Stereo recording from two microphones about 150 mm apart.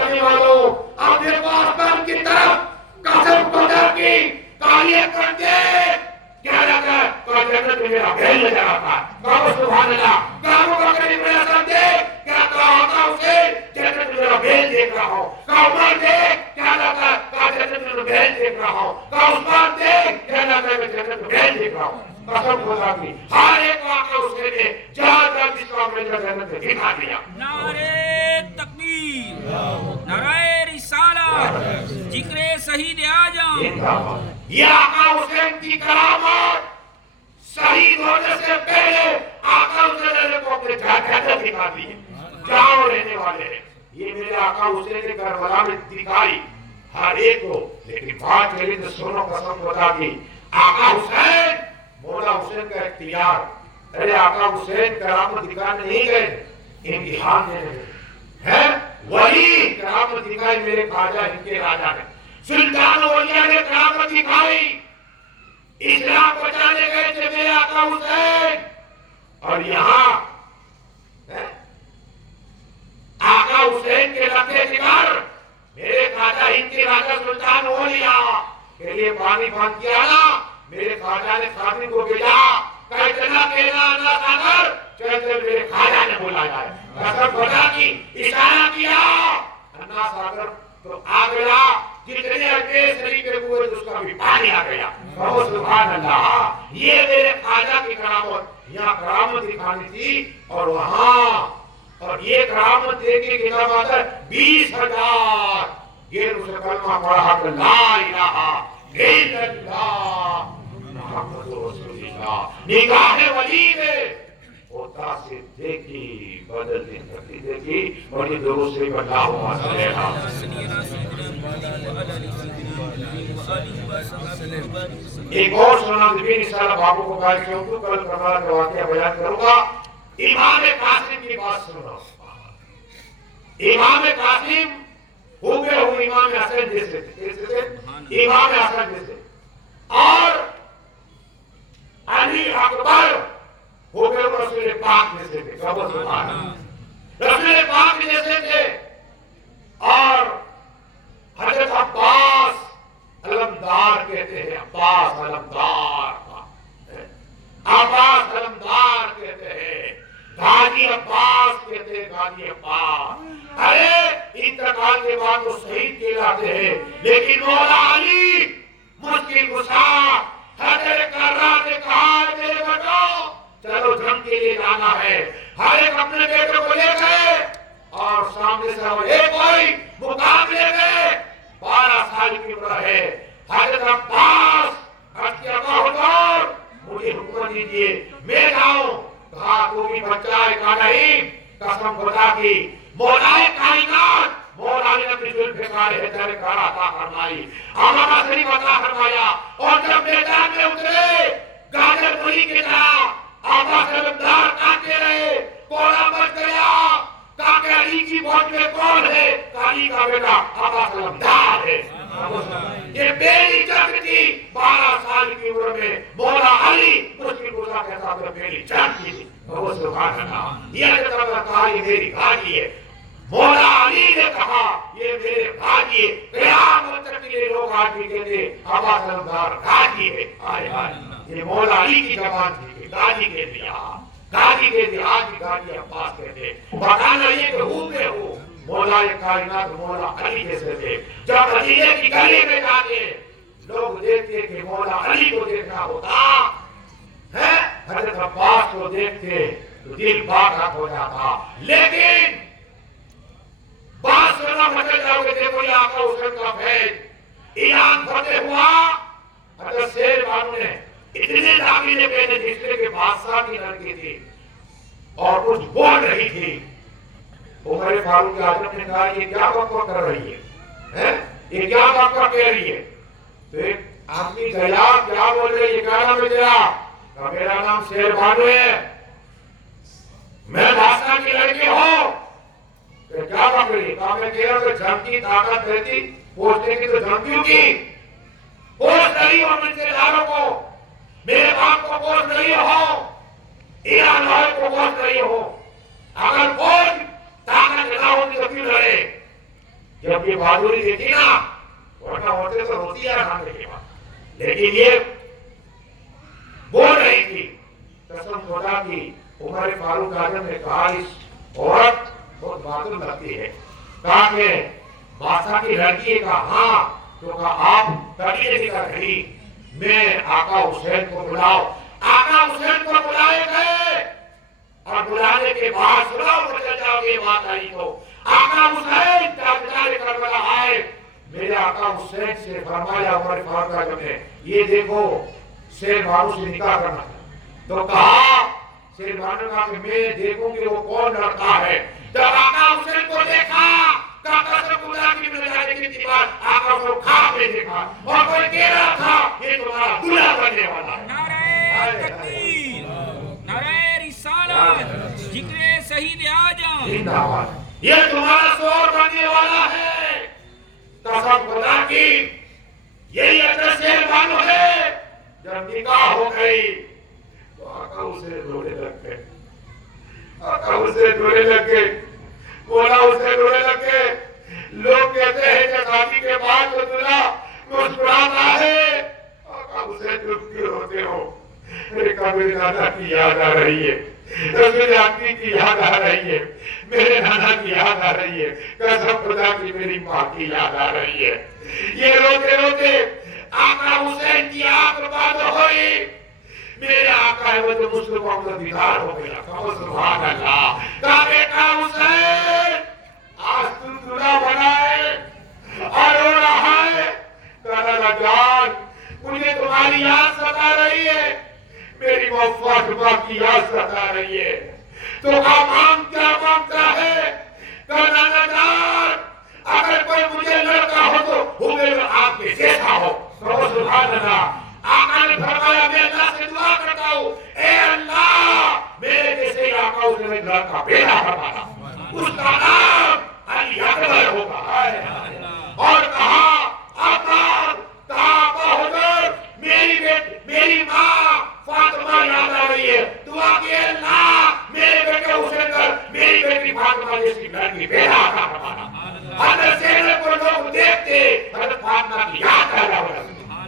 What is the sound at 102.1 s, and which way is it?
A man's voice, 40° left (ahead or behind).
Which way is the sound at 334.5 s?
40° left (ahead or behind).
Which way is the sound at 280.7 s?
45° left (ahead or behind).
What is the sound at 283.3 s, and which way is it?
A man's voice, 45° left (ahead or behind).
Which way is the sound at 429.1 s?
40° left (ahead or behind).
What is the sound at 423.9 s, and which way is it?
Music, 40° left (ahead or behind).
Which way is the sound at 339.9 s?
40° left (ahead or behind).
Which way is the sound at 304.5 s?
45° left (ahead or behind).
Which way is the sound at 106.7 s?
45° left (ahead or behind).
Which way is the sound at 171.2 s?
40° left (ahead or behind).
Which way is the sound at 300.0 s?
45° left (ahead or behind).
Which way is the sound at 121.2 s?
90° left.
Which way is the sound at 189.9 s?
45° left (ahead or behind).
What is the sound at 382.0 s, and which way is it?
A man's voice, 40° left (ahead or behind).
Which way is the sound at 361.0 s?
45° left (ahead or behind).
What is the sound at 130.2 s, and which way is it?
Battle cry, 45° left (ahead or behind).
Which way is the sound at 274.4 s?
45° left (ahead or behind).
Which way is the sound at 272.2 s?
45° left (ahead or behind).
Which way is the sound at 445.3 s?
45° left (ahead or behind).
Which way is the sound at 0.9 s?
10° left (ahead or behind).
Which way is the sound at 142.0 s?
40° left (ahead or behind).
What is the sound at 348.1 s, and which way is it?
Battle cry, 40° left (ahead or behind).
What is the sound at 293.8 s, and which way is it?
Speech, 45° left (ahead or behind).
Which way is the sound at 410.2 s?
45° left (ahead or behind).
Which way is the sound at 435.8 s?
45° left (ahead or behind).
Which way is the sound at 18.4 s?
35° left (ahead or behind).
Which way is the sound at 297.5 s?
45° left (ahead or behind).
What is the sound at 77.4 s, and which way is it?
A man's voice, 50° left (ahead or behind).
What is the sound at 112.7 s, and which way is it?
Speech, 45° left (ahead or behind).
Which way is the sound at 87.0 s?
45° left (ahead or behind).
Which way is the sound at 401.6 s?
45° left (ahead or behind).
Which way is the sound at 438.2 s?
40° left (ahead or behind).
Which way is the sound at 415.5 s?
45° left (ahead or behind).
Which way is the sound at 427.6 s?
45° left (ahead or behind).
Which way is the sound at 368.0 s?
40° left (ahead or behind).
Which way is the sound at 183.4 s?
40° left (ahead or behind).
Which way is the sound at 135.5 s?
40° left (ahead or behind).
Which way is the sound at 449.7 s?
45° left (ahead or behind).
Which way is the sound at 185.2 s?
40° left (ahead or behind).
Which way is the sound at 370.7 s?
40° left (ahead or behind).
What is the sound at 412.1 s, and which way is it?
A man's voice, 45° left (ahead or behind).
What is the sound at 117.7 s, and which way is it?
A man's voice, 45° left (ahead or behind).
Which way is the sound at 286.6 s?
40° left (ahead or behind).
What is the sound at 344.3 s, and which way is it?
Battle cry, 40° left (ahead or behind).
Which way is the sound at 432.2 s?
45° left (ahead or behind).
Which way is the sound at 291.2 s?
45° left (ahead or behind).